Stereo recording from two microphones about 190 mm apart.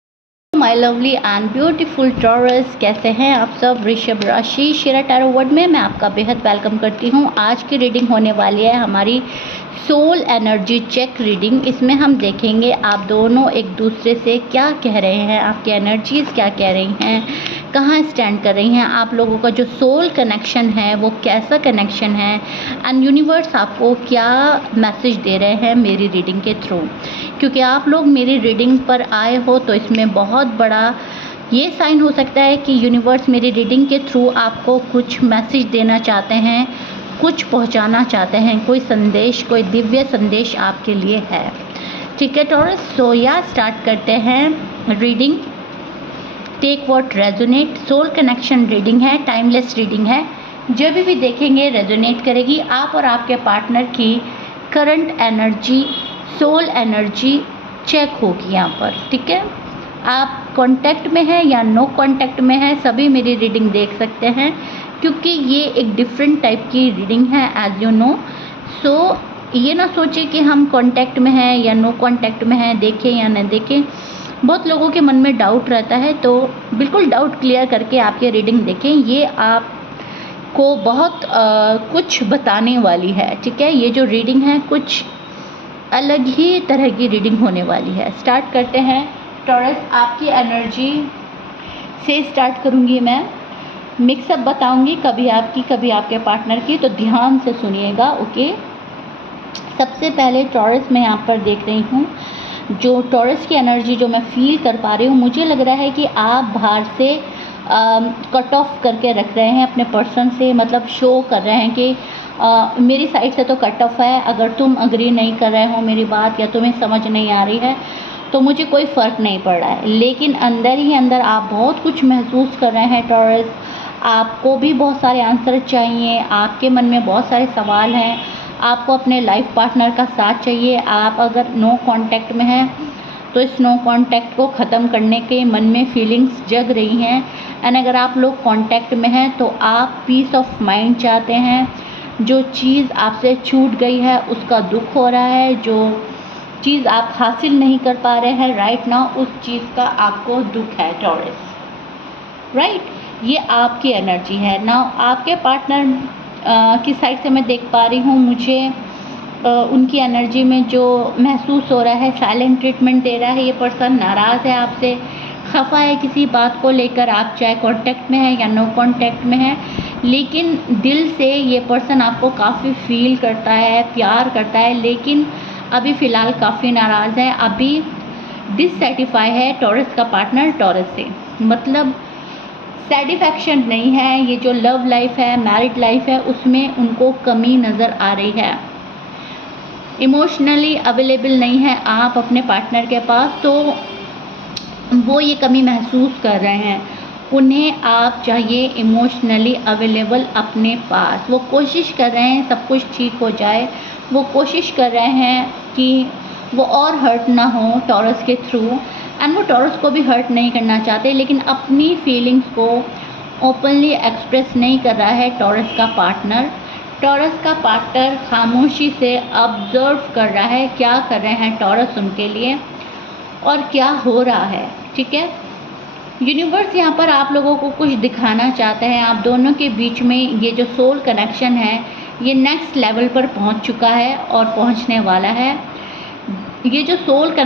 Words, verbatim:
My lovely and beautiful taurus, कैसे हैं आप सब। वृषभ राशि शेरा टैरो वर्ड में मैं आपका बेहद वेलकम करती हूं। आज की रीडिंग होने वाली है हमारी सोल एनर्जी चेक रीडिंग। इसमें हम देखेंगे आप दोनों एक दूसरे से क्या कह रहे हैं, आपकी एनर्जीज़ क्या कह रही हैं, कहाँ स्टैंड कर रही हैं, आप लोगों का जो सोल कनेक्शन है वो कैसा कनेक्शन है, एंड यूनिवर्स आपको क्या मैसेज दे रहे हैं मेरी रीडिंग के थ्रू। क्योंकि आप लोग मेरी रीडिंग पर आए हो तो इसमें बहुत बड़ा ये साइन हो सकता है कि यूनिवर्स मेरी रीडिंग के थ्रू आपको कुछ मैसेज देना चाहते हैं, कुछ पहुंचाना चाहते हैं, कोई संदेश, कोई दिव्य संदेश आपके लिए है। ठीक है टॉरस, तो या स्टार्ट करते हैं reading. Take what resonate, soul connection reading है, टाइमलेस रीडिंग है। जब भी देखेंगे रेजोनेट करेगी आप और आपके पार्टनर की current energy, soul energy check होगी यहाँ पर। ठीक है, आप कांटेक्ट में हैं या नो कांटेक्ट में हैं, सभी मेरी रीडिंग देख सकते हैं क्योंकि ये एक डिफरेंट टाइप की रीडिंग है एज यू नो। सो ये ना सोचें कि हम कांटेक्ट में हैं या नो कांटेक्ट में हैं, देखें या न देखें। बहुत लोगों के मन में डाउट रहता है, तो बिल्कुल डाउट क्लियर करके आप ये रीडिंग देखें। ये आपको बहुत आ, कुछ बताने वाली है। ठीक है, ये जो रीडिंग है कुछ अलग ही तरह की रीडिंग होने वाली है। स्टार्ट करते हैं टॉरस, आपकी एनर्जी से स्टार्ट करूँगी मैं, मिक्सअप बताऊँगी, कभी आपकी कभी आपके पार्टनर की, तो ध्यान से सुनिएगा। ओके, सबसे पहले टॉरस मैं यहाँ पर देख रही हूँ, जो टॉरस की एनर्जी जो मैं फील कर पा रही हूँ, मुझे लग रहा है कि आप बाहर से कट ऑफ करके रख रहे हैं अपने पर्सन से, मतलब शो कर रहे हैं कि आ, मेरी साइड से तो कट ऑफ है, अगर तुम अग्री नहीं कर रहे हो मेरी बात या तुम्हें समझ नहीं आ रही है तो मुझे कोई फ़र्क नहीं पड़ रहा है। लेकिन अंदर ही अंदर आप बहुत कुछ महसूस कर रहे हैं टॉरस, आपको भी बहुत सारे आंसर चाहिए, आपके मन में बहुत सारे सवाल हैं, आपको अपने लाइफ पार्टनर का साथ चाहिए। आप अगर नो कांटेक्ट में हैं तो इस नो कांटेक्ट को ख़त्म करने के मन में फीलिंग्स जग रही हैं, एंड अगर आप लोग कांटेक्ट में हैं तो आप पीस ऑफ माइंड चाहते हैं। जो चीज़ आपसे छूट गई है उसका दुख हो रहा है, जो चीज़ आप हासिल नहीं कर पा रहे हैं राइट नाउ, उस चीज़ का आपको दुख है टॉरस। राइट, ये आपकी एनर्जी है ना। आपके पार्टनर की साइड से मैं देख पा रही हूँ, मुझे आ, उनकी एनर्जी में जो महसूस हो रहा है, साइलेंट ट्रीटमेंट दे रहा है ये पर्सन, नाराज़ है आपसे, खफा है किसी बात को लेकर। आप चाहे कांटेक्ट में है या नो कांटेक्ट में है, लेकिन दिल से ये पर्सन आपको काफ़ी फील करता है, प्यार करता है, लेकिन अभी फ़िलहाल काफ़ी नाराज़ है, अभी डिससेटिस्फाई है टॉरस का पार्टनर टॉरस से, मतलब सेटिस्फैक्शन नहीं है। ये जो लव लाइफ है, मैरिड लाइफ है, उसमें उनको कमी नज़र आ रही है। इमोशनली अवेलेबल नहीं है आप अपने पार्टनर के पास, तो वो ये कमी महसूस कर रहे हैं। उन्हें आप चाहिए इमोशनली अवेलेबल अपने पास। वो कोशिश कर रहे हैं सब कुछ ठीक हो जाए, वो कोशिश कर रहे हैं कि वो और हर्ट ना हो टॉरस के थ्रू, एंड वो टॉरस को भी हर्ट नहीं करना चाहते, लेकिन अपनी फीलिंग्स को ओपनली एक्सप्रेस नहीं कर रहा है टॉरस का पार्टनर। टॉरस का पार्टनर खामोशी से ऑब्जर्व कर रहा है क्या कर रहे हैं टॉरस उनके लिए और क्या हो रहा है। ठीक है, यूनिवर्स यहाँ पर आप लोगों को कुछ दिखाना चाहते हैं। आप दोनों के बीच में ये जो सोल कनेक्शन है ये नेक्स्ट लेवल पर पहुँच चुका है और पहुँचने वाला है। ये जो सोल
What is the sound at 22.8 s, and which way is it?
A woman's voice, 75° right (ahead or behind).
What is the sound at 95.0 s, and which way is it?
A woman's voice, 35° right (ahead or behind).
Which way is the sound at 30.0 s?
85° right.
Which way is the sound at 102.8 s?
30° right (ahead or behind).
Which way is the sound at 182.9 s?
40° right (ahead or behind).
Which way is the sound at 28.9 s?
80° right.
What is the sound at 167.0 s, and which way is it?
A woman's voice, 35° right (ahead or behind).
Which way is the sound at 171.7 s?
45° right (ahead or behind).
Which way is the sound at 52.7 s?
55° right (ahead or behind).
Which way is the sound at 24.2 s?
65° right (ahead or behind).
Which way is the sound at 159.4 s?
35° right (ahead or behind).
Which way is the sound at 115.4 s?
35° right (ahead or behind).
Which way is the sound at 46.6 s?
90° right.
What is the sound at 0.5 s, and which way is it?
A woman's voice, 50° right (ahead or behind).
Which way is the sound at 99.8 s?
30° right (ahead or behind).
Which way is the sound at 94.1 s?
35° right (ahead or behind).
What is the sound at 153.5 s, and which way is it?
A woman's voice, 40° right (ahead or behind).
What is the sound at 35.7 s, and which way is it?
A woman's voice, 90° right.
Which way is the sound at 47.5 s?
90° right.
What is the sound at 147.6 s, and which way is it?
A woman's voice, 35° right (ahead or behind).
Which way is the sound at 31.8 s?
90° right.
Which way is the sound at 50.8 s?
50° right (ahead or behind).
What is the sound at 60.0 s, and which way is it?
A woman's voice, 55° right (ahead or behind).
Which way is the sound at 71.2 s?
60° right (ahead or behind).